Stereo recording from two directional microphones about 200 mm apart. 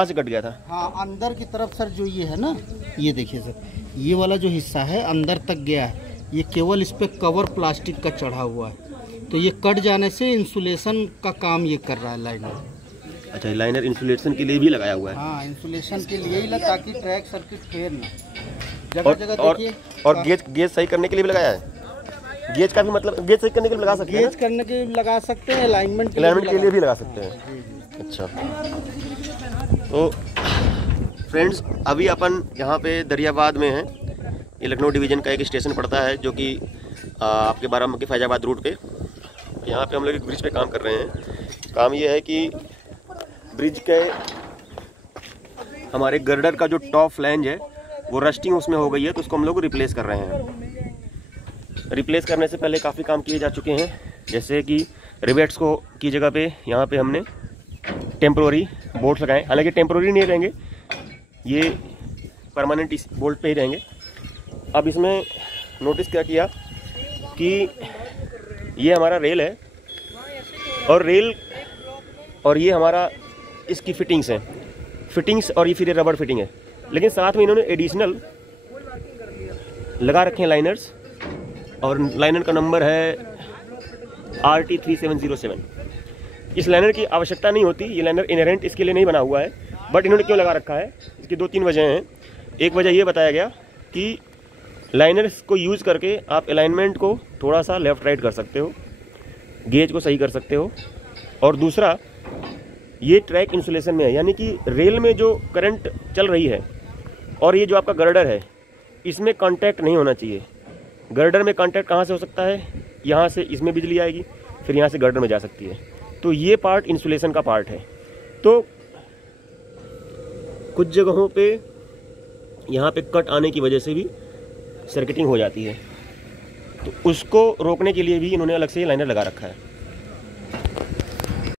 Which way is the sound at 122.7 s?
5° right (ahead or behind).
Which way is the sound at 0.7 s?
15° left (ahead or behind).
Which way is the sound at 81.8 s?
Centre (ahead or behind).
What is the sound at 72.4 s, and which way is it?
A man's voice, 5° left (ahead or behind).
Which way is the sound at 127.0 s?
Centre (ahead or behind).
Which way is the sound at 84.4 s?
5° right (ahead or behind).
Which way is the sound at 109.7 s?
10° right (ahead or behind).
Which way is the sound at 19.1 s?
25° left (ahead or behind).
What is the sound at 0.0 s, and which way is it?
Speech, 5° right (ahead or behind).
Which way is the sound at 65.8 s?
Centre (ahead or behind).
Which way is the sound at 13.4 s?
10° right (ahead or behind).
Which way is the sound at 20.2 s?
Centre (ahead or behind).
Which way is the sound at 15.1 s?
25° left (ahead or behind).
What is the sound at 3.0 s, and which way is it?
A man's voice, 35° left (ahead or behind).